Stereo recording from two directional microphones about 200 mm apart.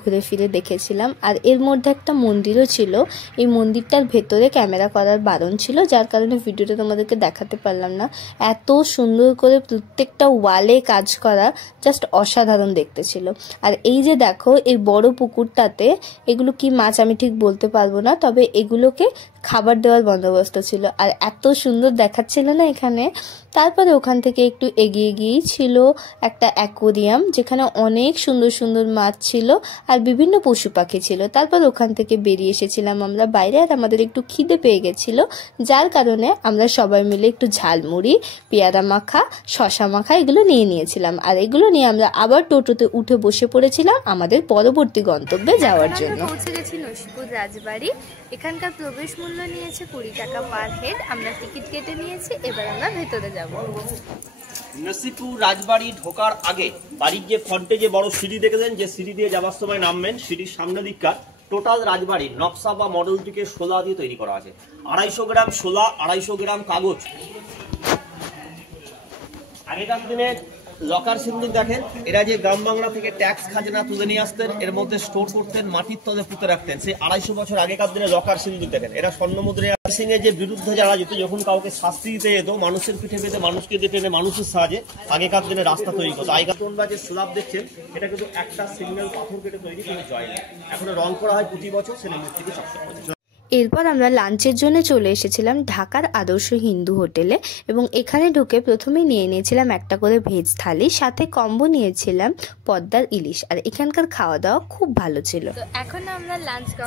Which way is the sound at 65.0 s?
55° right (ahead or behind).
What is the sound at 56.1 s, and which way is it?
A man's voice, 15° right (ahead or behind).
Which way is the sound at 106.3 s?
5° right (ahead or behind).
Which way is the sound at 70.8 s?
25° right (ahead or behind).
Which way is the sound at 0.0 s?
35° left (ahead or behind).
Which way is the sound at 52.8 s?
Centre (ahead or behind).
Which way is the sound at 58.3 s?
45° right (ahead or behind).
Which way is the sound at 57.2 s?
30° right (ahead or behind).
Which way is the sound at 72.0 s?
55° right (ahead or behind).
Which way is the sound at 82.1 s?
55° right (ahead or behind).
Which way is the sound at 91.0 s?
45° left (ahead or behind).